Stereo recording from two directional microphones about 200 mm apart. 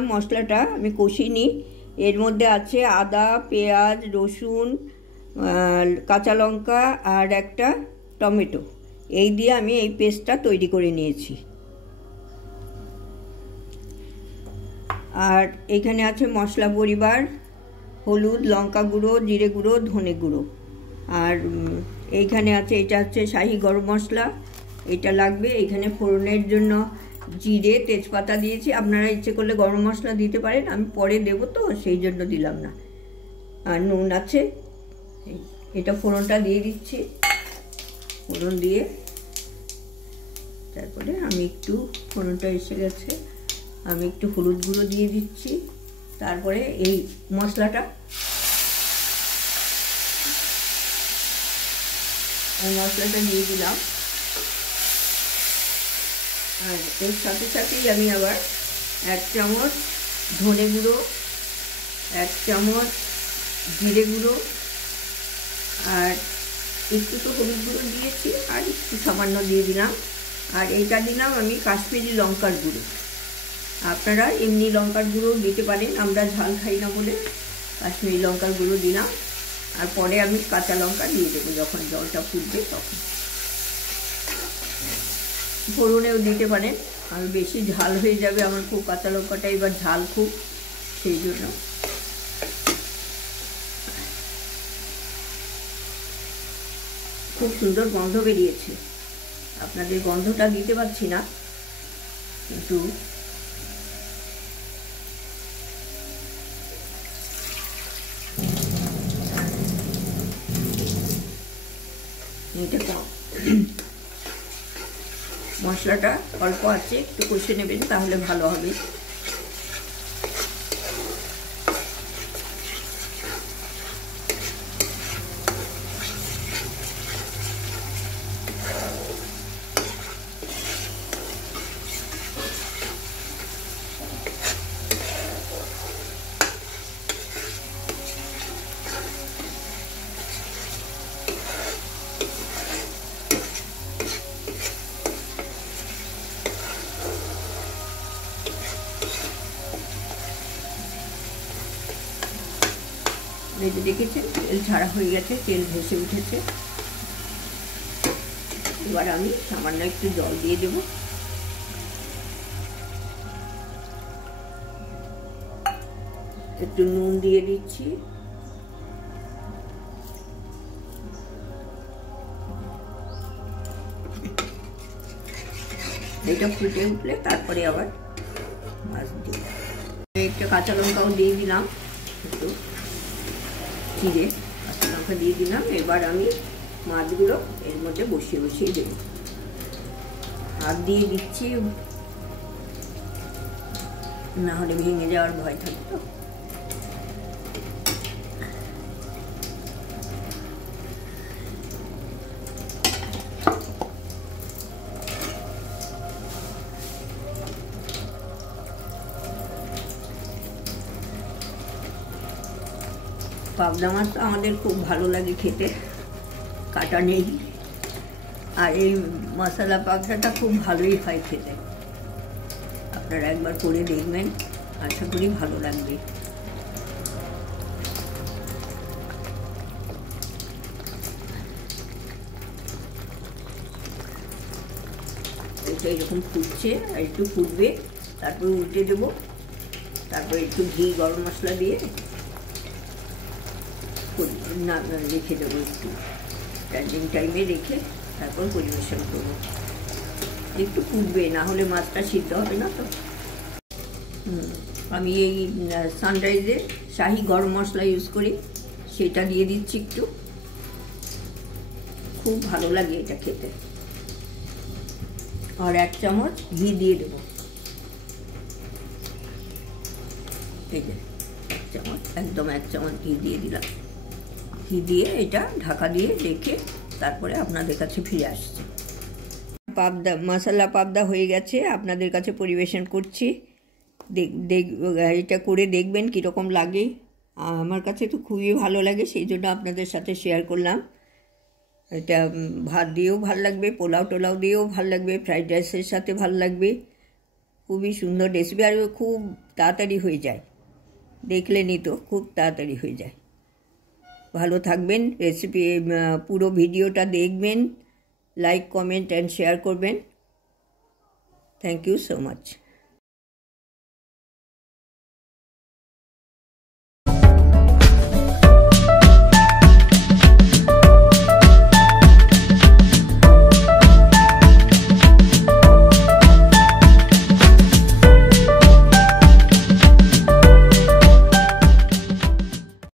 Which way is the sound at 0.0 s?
40° left (ahead or behind).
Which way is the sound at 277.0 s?
65° left (ahead or behind).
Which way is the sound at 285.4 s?
45° right (ahead or behind).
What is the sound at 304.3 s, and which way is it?
Speech, 50° right (ahead or behind).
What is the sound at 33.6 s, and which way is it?
A woman's voice, 55° left (ahead or behind).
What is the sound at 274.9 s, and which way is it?
Speech, 65° left (ahead or behind).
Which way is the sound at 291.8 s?
45° right (ahead or behind).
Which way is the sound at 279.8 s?
45° right (ahead or behind).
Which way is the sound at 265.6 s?
40° left (ahead or behind).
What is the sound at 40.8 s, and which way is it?
A woman's voice, 60° left (ahead or behind).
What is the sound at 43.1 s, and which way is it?
Speech, centre (ahead or behind).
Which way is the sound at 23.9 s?
60° left (ahead or behind).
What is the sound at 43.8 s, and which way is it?
A woman's voice, 60° left (ahead or behind).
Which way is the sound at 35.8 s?
50° left (ahead or behind).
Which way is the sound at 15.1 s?
45° left (ahead or behind).